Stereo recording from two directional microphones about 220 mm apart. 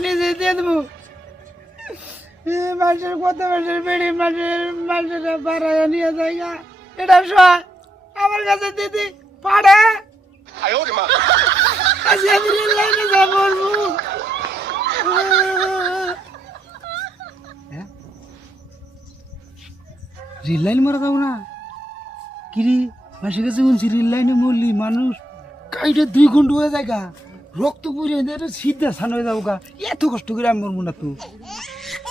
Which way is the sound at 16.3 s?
50° right (ahead or behind).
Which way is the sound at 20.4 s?
5° left (ahead or behind).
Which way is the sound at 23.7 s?
10° left (ahead or behind).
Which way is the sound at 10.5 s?
55° right (ahead or behind).